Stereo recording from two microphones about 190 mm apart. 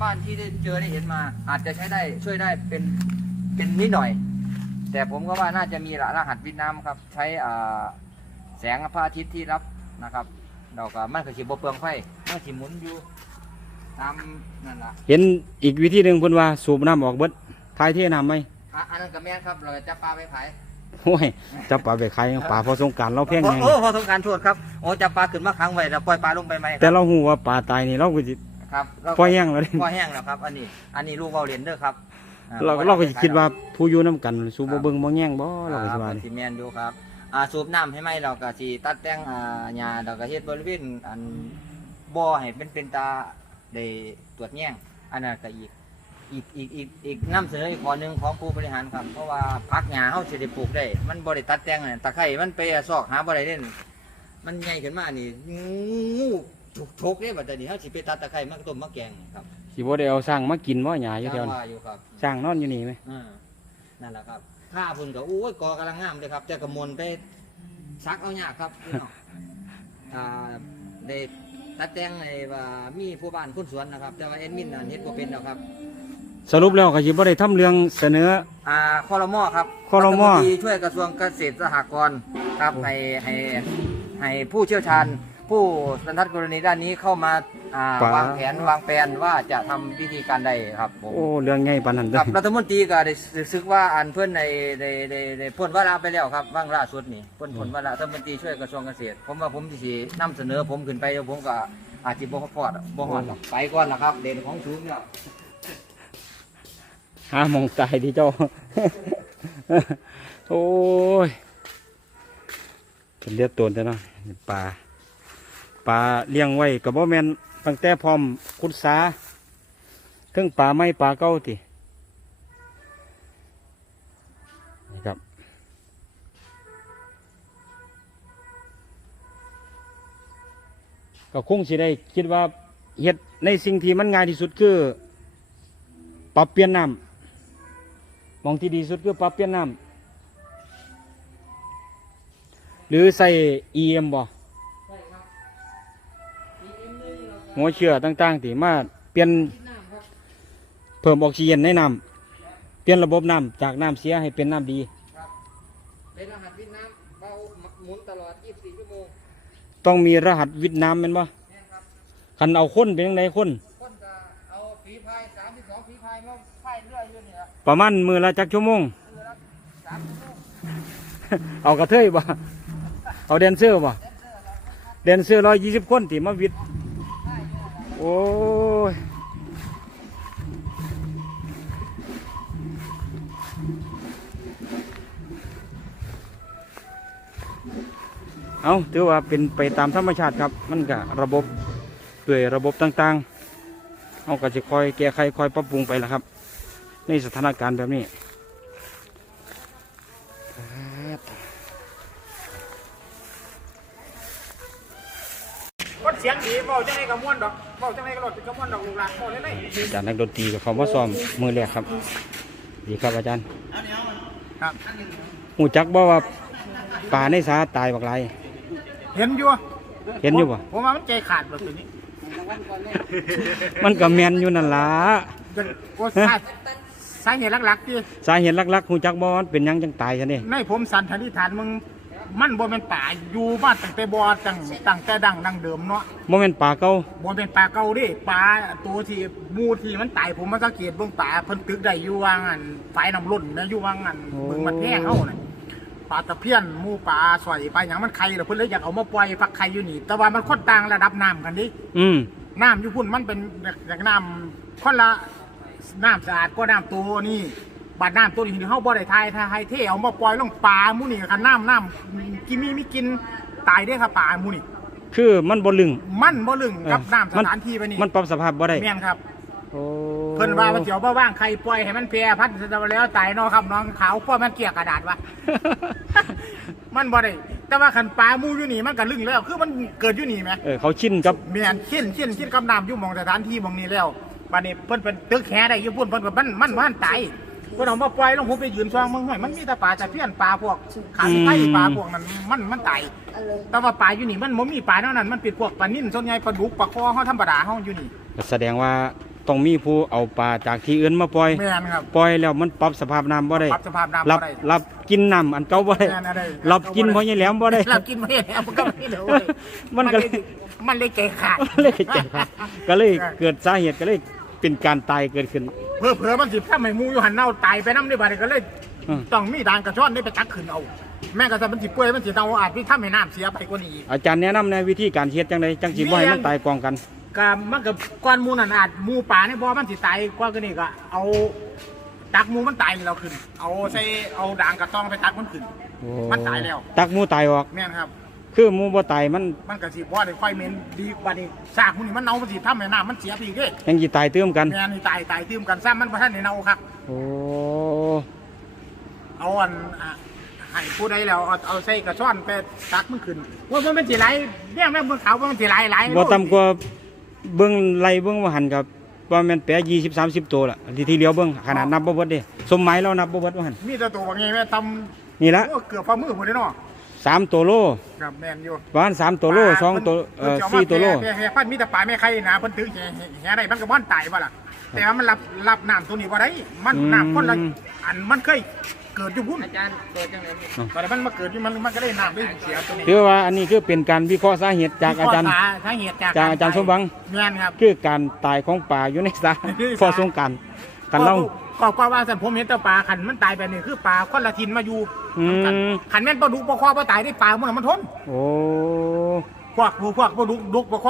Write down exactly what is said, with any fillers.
บ้านที่ได้เจอได้เห็นมาอาจจะใช้ได้ช่วยได้เป็นเป็นนิดหน่อยแต่ผมก็ว่าน่าจะมีรหัสวิทย์น้ำครับใช้แสงพระอาทิตย์ที่รับนะครับเราก็มันก็สิบ่เปลืองไฟมันสิหมุนอยู่ตามนั่นล่ะเห็นอีกวิธีหนึ่งเพิ่นว่าสูบน้ำออกเบิดทายเทน้ำไหมอันนั้นก็แม่นครับเราจะปลาไปขายโอ้ยจับปลาไปขายปลาพอสงกรานต์เราเพ่งไงโอ้พอสงกรานต์โทษครับโอ้จับปลาขึ้นมาขังไว้แล้วปล่อยปลาลงไปไหมแต่เราหูว่าปลาตายนี่เราก็จิครับปล่อยแห้งแล้วปล่อยแห้งแล้วครับอันนี้อันนี้ลูกเราเรียนเด้อครับเราเราก็คิดว่าผู้อยู่น้ำกันสูบบ่เบิ่งบ่แย่งบ่เราก็สิว่าสิแม่นอยู่ครับอ่าสูบน้ำให้ไหมเราก็สิตัดแต่งอ่าหญ้าเราก็เฮ็ดบริเวณอันบ่อให้เป็นเป็นตาได้ตรวจแย่งอันนั้นก็อีกอีกอีกอีกอีกนำเสนออีกข้อหนึ่งของผู้บริหารครับเพราะว่าพักหญ้าเขาสิได้ปลูกได้มันบ่ได้ตัดแต่งเนี่ยตะไคร้มันไปซอกหาบ่ได้เด่นมันใหญ่ขึ้นมานี่งูฉกเนี่ยบัดนี้เขาสิไปตัดตะไคร้มาต้มมาแกงครับสิบ่ได้เอาสร้างมากินบ่หญ้าอยู่แถวนี้สร้างนอนอยู่นี่มั้ยอ่านั่นแหละครับข้าพุ่นก็โอ้ยกอกำลังงามเลยครับแต่ก็มนไปซักเอายากครับพี่น้องอ่าได้ตัดแต่งไอ้ว่ามีผู้บ้านคนสวนนะครับแต่ว่าแอดมินนั่นเฮ็ดบ่เป็นแล้วครับสรุปแล้วก็สิบ่ได้ทำเรื่องเสนออ่าครม.ครับครม.ช่วยกระทรวงเกษตรสหกรณ์ครับให้ให้ให้ผู้เชี่ยวชาญผู้สันทัดกรณีด้านนี้เข้ามาอ่าวางแผนวางแผนว่าจะทำวิธีการใดครับผมโอ้เรื่องง่ายปานนั้นครับรัฐมนตรีก็ได้ซึกว่าอันเพื่อนในในในในพ้นวาระไปแล้วครับว่างล่าสุดนี่พ้นพ้นวาระรัฐมนตรีช่วยกระทรวงเกษตรผมว่าผมสินำเสนอผมขึ้นไปผมก็อาจจะบ่พอดบ่ฮอดไปก่อนนะครับเด่นของสูงแล้วหามองตายที่เจ้าโอ้ยเป็นเลือดตัวแต่เนาะปลาปลาเลี้ยงไว้กับบ่แม่นตั้งแต่พร้อมขุดสาถึงปลาไม้ปลาเก้าตินี่ครับก็คงสิได้คิดว่าเฮ็ดในสิ่งที่มันง่ายที่สุดคือปรับเปลี่ยนน้ำมองที่ดีสุดคือปรับเปลี่ยนน้ำหรือใส่ อี เอ็ม บ่หัวเชื้อต่างๆที่มาเปลี่ยนเพิ่มออกซิเจนในน้ำเปลี่ยนระบบน้ำจากน้ำเสียให้เป็นน้ำดีเป็นรหัสวิทย์น้ำเบาหมุนตลอดยี่สิบสี่ชั่วโมงต้องมีรหัสวิทย์น้ำเป็นบ่คันเอาข้นเป็นยังไงข้นข้นจะเอาฝีพายสามสิบสองฝีพายมาพายเรื่อยอยู่นี่ละประมาณมือละจักชั่วโมงมือละสามชั่วโมงเอากระเทยบ่เอาแดนเซอร์บ่แดนเซอร์ร้อยยี่สิบคนที่มาวิทย์โอ้ยเอาถือว่าเป็นไปตามธรรมชาติครับมันก็ระบบด้วยระบบต่างๆเอาก็จะคอยแก้ไขคอยปรับปรุงไปแล้วครับในสถานการณ์แบบนี้ คนเสียงดีเบาจังไรก็ม้วนดอกเบาจังไรก็หลดก็ม้วนดอกลูกหลานโตเลยเลยอาจารย์นักดนตรีกับเขาว่าซ้อมมือแรกครับดีครับอาจารย์ครับหูจักบ่ว่าป่าในสาตายบักไรเห็นอยู่เห็นอยู่ป่ะผมว่ามันใจขาดแบบนี้มันก็แมนอยู่นั่นล่ะสาเหตุหลักๆที่สาเหตุหลักๆหูจักบ่เป็นยังจังตายซะนี่ในผมสันนิษฐานมึงมันบ่เป็นป่าอยู่บ้านตั้งแต่บ่อตั้งตั้งแต่ดังดังเดิมเนาะบ่เป็นป่าเก่าบ่เป็นป่าเก่าดิป่าตัวที่มูที่มันตายผมมาสังเกตเบิ่งป่าเพิ่นตึกได้อยู่ว่างอันไฟน้ำล้นนะอยู่ว่างอันมึงมันแห้งเฮาน่ะปลาตะเพียนหมูปลาสวยปลาอย่างมันไข่แล้วเพิ่นเลยอยากเอามาปล่อยฟักไข่อยู่นี่แต่ว่ามันคนต่างระดับน้ำกันดิอืมน้ำอยู่พุ่นมันเป็นจากน้ำคนละน้ำสะอาดก็น้ำตัวนี่บาดน้ำตัวนี้เฮาบ่ได้ทายถ้าให้เทเอามาปล่อยลงปลาหมูนี่คันน้ำน้ำกินมีมีกินตายได้ค่ะปลาหมูนี่คือมันบ่ลึงมันบ่ลึงกับน้ำสถานที่ไปนี่มันปรับสภาพบ่ได้แม่นครับโอ้เพิ่นว่ามันเจียวบ่ว่างใครปล่อยให้มันแพร่พันธุ์แล้วตายเนาะครับน้องขาวเพราะมันเกลี่ยกระดาษวะ มันบ่ได้แต่ว่าขันปลามูอยู่นี่มันก็ลึงแล้วคือมันเกิดอยู่นี่ไหมเออเขาชินกับแม่นชินชินชินกับน้ำอยู่มองสถานที่มองนี้แล้วบัดนี้เพิ่นเป็นตึกแห่ได้อยู่พุ่นเพิ่นมันมันมันตายเพิ่นเอามาปล่อยลงผมไปยืนซองมึงห้อยมันมีแต่ปลาแต่เพี้ยนปลาพวกขาไข่ปลาพวกนั้นมันมันตายแต่ว่าปลาอยู่นี่มันบ่มีปลาเท่านั้นมันเป็นพวกปลานิ่มส่วนใหญ่ปลาดุกปลาคอเฮาธรรมดาเฮาอยู่นี่แสดงว่าต้องมีผู้เอาปลาจากที่อื่นมาปล่อยปล่อยแล้วมันปรับสภาพน้ำบ่ได้รับรับกินน้ำอันเก่าบ่ได้รับกินเพราะยังแหลมบ่ได้รับกินเพราะยังแหลมมันก็ไม่ได้มันก็มันเลยใจขาดเลยใจขาดก็เลยเกิดสาเหตุก็เลยเป็นการตายเกิดขึ้นเพื่อเพื่อมันสิถ้าไม่มูอยู่หันเน่าตายไปน้ำได้บ่ได้ก็เลยต้องมีด่างกระชอนได้ไปตักขึ้นเอาแม่ก็จะมันสิป่วยมันสิเน่าอาจที่ทำให้น้ำเสียไปกว่านี้อาจารย์แนะนำในวิธีการเฮ็ดจังไดจังสิบ่ให้มันตายกองกันก็มันกับก้อนมูนั่นอาจมูป่าในบ่อมันสิตายกว่ากันนี่ก็เอาตักมูมันตายเราขึ้นเอาใส่เอาด่างกระตองไปตักมันขึ้นมันตายแล้วตักมูตายออกแม่นครับคือมูบ่ตายมันมันก็สิบ่ได้ค่อยเหม็นดีกว่านี้ซากมูนี่มันเน่ามันสิทำให้น้ำมันเสียไปอีกเด้ยังสิตายเติมกันแม่นตายตายเติมกันซ้ำมันบ่ทันได้เน่าครับโอ้เอาอันให้ผู้ใดแล้วเอาเอาใส่กระชอนไปตักมันขึ้นว่ามันเป็นสิไหลเนี่ยแม่บนเขามันสิไหลไหลบ่ต่ำกว่าเบิ้งไล่เบิ้งว่าหันกับว่ามันแปะยี่สิบสามสิบตัวละทีที่เลี้ยวเบิ้งขนาดนับบ่เบิดเด้สมหมายเรานับบ่เบิดว่าหันมีแต่ตัวว่าไงแม่ทำนี่ละเกือบฝ่ามือหมดเลยเนาะสามตัวโลครับแมนอยู่บ้านสามตัวโลสองตัวเอ่อสี่ตัวโลแห่พันมีแต่ปลาแม่ไข่นะเพิ่นถือแห่แห่ได้มันก็บ้านตายว่าล่ะแต่ว่ามันรับรับน้ำตัวนี้ว่าได้มันน้ำคนละอันมันเคยเกิดอยู่พุ่นอาจารย์เกิดจังไงตอนนี้มันมาเกิดอยู่มันมันก็ได้น้ำได้เสียตัวนี้คือว่าอันนี้คือเป็นการวิเคราะห์สาเหตุจากอาจารย์สาเหตุจากอาจารย์สมบังแม่นครับคือการตายของปลาอยู่ในสระพอสงการกันเล่าก็ก็ว่าสันผมเห็นแต่ปลาขันมันตายไปนี่คือปลาคนละทินมาอยู่ขันแม่นปลาดุกปลาคอปลาตายได้ปลาเมื่อมันทนโอ้พวกพวกปลาดุกดุกปลาคอ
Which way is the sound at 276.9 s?
15° left (ahead or behind).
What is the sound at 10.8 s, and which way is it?
A man's voice, centre (ahead or behind).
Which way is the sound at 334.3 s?
5° right (ahead or behind).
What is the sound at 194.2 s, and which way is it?
Speech, 5° left (ahead or behind).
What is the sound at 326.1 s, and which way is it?
Speech, 15° left (ahead or behind).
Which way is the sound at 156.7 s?
50° left (ahead or behind).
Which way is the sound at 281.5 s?
15° left (ahead or behind).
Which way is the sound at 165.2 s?
55° left (ahead or behind).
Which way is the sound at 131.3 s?
25° left (ahead or behind).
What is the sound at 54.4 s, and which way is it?
Speech, 70° left (ahead or behind).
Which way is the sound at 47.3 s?
25° left (ahead or behind).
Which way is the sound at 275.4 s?
5° left (ahead or behind).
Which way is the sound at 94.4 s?
15° left (ahead or behind).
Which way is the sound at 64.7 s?
35° left (ahead or behind).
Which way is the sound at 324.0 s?
Centre (ahead or behind).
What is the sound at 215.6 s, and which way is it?
A man's voice, 5° left (ahead or behind).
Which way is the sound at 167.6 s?
10° left (ahead or behind).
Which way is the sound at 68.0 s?
50° left (ahead or behind).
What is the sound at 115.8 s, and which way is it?
Speech, 5° left (ahead or behind).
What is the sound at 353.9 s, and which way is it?
A man's voice, 15° left (ahead or behind).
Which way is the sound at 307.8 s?
15° left (ahead or behind).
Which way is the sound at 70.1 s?
55° left (ahead or behind).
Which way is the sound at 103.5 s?
40° left (ahead or behind).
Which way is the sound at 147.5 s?
10° left (ahead or behind).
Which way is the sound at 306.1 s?
10° left (ahead or behind).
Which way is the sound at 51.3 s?
25° left (ahead or behind).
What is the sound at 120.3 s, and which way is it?
A man's voice, 15° left (ahead or behind).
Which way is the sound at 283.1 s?
15° left (ahead or behind).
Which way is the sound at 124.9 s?
15° left (ahead or behind).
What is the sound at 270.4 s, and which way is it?
Speech, 15° left (ahead or behind).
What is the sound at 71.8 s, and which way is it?
A man's voice, 55° left (ahead or behind).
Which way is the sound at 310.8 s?
15° left (ahead or behind).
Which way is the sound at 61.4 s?
20° left (ahead or behind).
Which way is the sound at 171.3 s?
15° left (ahead or behind).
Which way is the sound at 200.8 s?
15° left (ahead or behind).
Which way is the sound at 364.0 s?
10° left (ahead or behind).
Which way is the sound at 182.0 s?
65° left (ahead or behind).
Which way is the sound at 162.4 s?
30° left (ahead or behind).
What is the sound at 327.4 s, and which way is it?
A man's voice, 15° left (ahead or behind).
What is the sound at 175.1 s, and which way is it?
A man's voice, 20° left (ahead or behind).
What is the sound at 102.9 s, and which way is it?
Speech, 25° left (ahead or behind).